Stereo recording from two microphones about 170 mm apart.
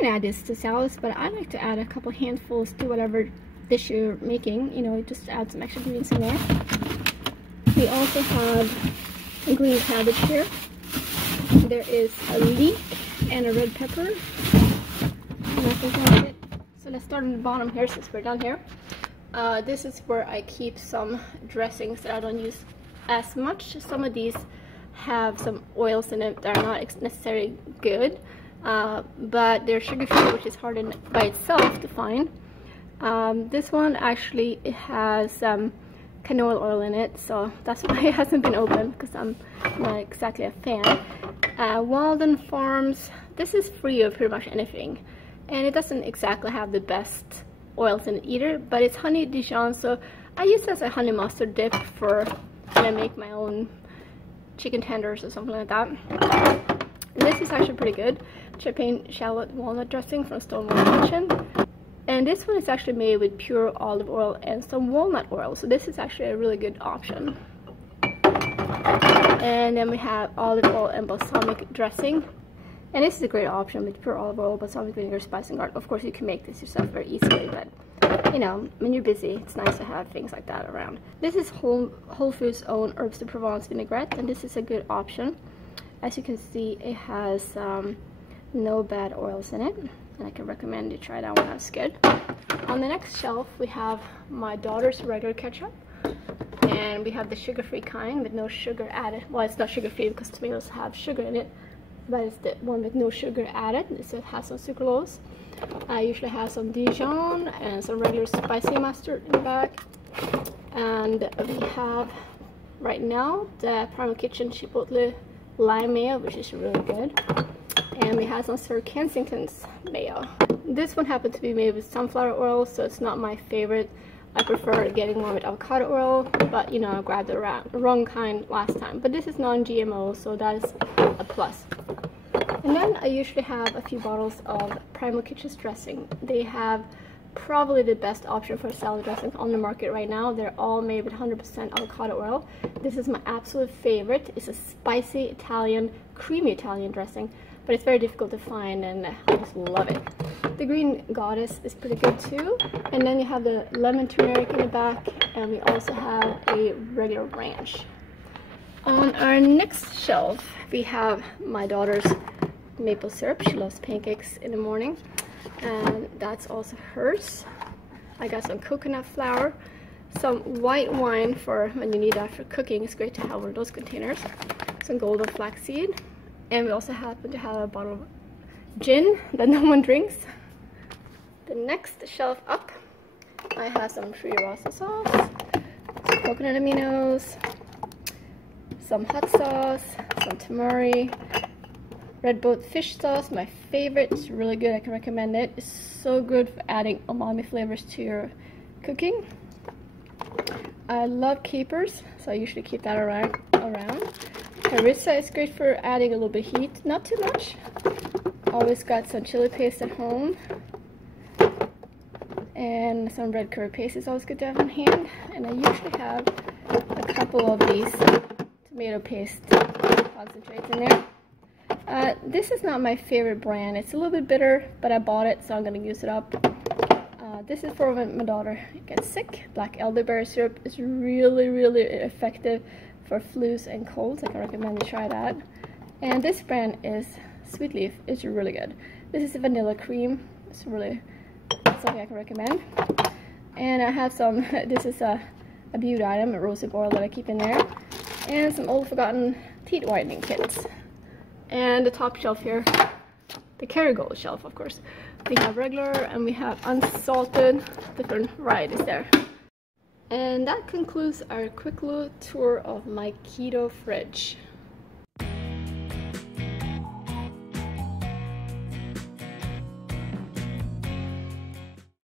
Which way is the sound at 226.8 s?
5° right (ahead or behind).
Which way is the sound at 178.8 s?
10° left (ahead or behind).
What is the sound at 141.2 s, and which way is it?
Dishes, 10° right (ahead or behind).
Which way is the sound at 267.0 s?
Centre (ahead or behind).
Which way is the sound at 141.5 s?
10° left (ahead or behind).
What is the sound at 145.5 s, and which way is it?
Speech, 10° left (ahead or behind).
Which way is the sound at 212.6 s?
10° right (ahead or behind).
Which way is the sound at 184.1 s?
5° right (ahead or behind).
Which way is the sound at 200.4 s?
10° right (ahead or behind).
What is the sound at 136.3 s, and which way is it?
Speech, 5° left (ahead or behind).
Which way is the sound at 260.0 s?
10° left (ahead or behind).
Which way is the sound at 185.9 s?
Centre (ahead or behind).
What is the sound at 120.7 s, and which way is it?
Speech, 5° left (ahead or behind).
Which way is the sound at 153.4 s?
20° left (ahead or behind).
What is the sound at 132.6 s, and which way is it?
Speech, 10° left (ahead or behind).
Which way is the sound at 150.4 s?
10° left (ahead or behind).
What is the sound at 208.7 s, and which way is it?
A woman's voice, 5° right (ahead or behind).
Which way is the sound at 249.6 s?
10° right (ahead or behind).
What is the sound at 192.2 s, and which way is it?
A woman's voice, 5° right (ahead or behind).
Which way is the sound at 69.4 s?
10° left (ahead or behind).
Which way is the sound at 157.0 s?
15° left (ahead or behind).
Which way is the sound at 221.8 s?
10° right (ahead or behind).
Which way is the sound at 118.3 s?
10° left (ahead or behind).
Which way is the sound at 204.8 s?
10° right (ahead or behind).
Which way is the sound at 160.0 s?
Centre (ahead or behind).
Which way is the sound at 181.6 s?
Centre (ahead or behind).